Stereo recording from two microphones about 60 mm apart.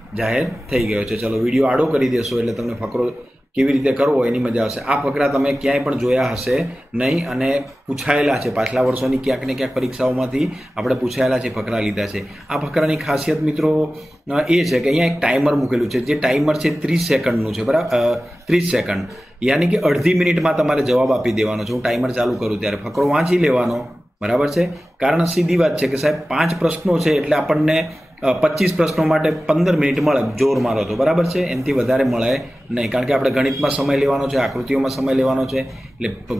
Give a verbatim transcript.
જાહેર થઈ ગયો છે. ચલો વિડીયો આડો કરી દેશો એટલે તમને ફકરો કેવી રીતે કરવો એની મજા આવશે. આ ફકરા તમે ક્યાંય પણ જોયા હશે નહીં અને પૂછાયેલા છે પાછલા વર્ષોની ક્યાંક ને ક્યાંક પરીક્ષાઓમાંથી આપણે પૂછાયેલા છે, ફકરા લીધા છે. આ ફકરાની ખાસિયત મિત્રો એ છે કે અહીંયા એક ટાઈમર મૂકેલું છે. જે ટાઈમર છે ત્રીસ સેકન્ડનું છે, બરાબર, ત્રીસ સેકન્ડ યાની કે અડધી મિનિટમાં તમારે જવાબ આપી દેવાનો છે. હું ટાઈમર ચાલુ કરું ત્યારે ફકરો વાંચી લેવાનો, બરાબર છે. કારણ સીધી વાત છે કે સાહેબ પાંચ પ્રશ્નો છે એટલે આપણને પચીસ પ્રશ્નો માટે પંદર મિનિટ મળે જોર મારો તો, બરાબર છે. એનાથી વધારે મળે નહીં કારણ કે આપણે ગણિતમાં સમય લેવાનો છે, આકૃતિઓમાં સમય લેવાનો છે એટલે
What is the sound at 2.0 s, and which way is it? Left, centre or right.
Speech, centre.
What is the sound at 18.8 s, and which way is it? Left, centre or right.
A man's voice, centre.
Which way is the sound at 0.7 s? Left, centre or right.
Centre.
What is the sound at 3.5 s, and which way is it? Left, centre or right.
Speech, centre.